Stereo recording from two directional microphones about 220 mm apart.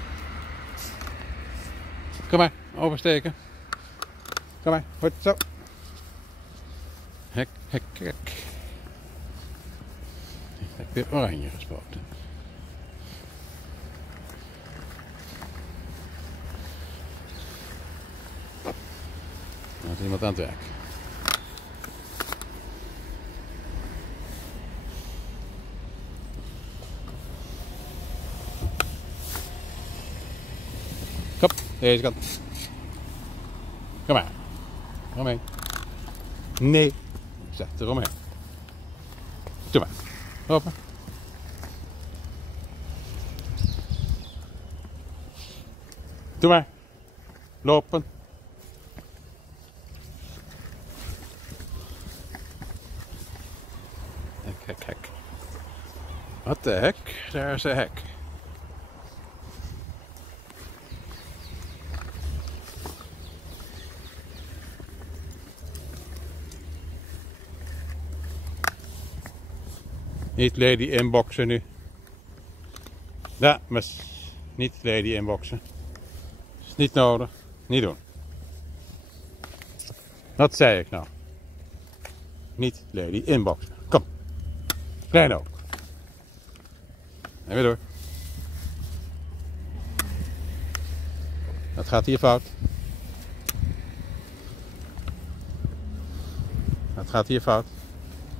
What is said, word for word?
Kom maar, oversteken. Kom maar, goed zo. Hek, hek, hek. Ik heb weer oranje gespoten. Er is iemand aan het werk. Kom, deze kant. Kom maar. Eromheen. Nee. Ik zeg eromheen. Doe maar. Hoppa. Doe maar. Lopen. Hek, hek, hek. Wat de hek? Daar is de hek. Niet lady inboxen nu. Dames, niet lady inboxen. Is niet nodig. Niet doen. Wat zei ik nou? Niet lady inboxen. Kom. Klein ook. En weer door. Dat gaat hier fout. Dat gaat hier fout.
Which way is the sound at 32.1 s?
50° left (ahead or behind).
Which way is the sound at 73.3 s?
10° left (ahead or behind).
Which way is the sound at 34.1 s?
10° left (ahead or behind).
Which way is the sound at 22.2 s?
15° left (ahead or behind).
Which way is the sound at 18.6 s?
5° left (ahead or behind).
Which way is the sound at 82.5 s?
10° left (ahead or behind).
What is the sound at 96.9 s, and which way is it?
Speech, 10° left (ahead or behind).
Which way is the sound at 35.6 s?
25° left (ahead or behind).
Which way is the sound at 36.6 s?
15° left (ahead or behind).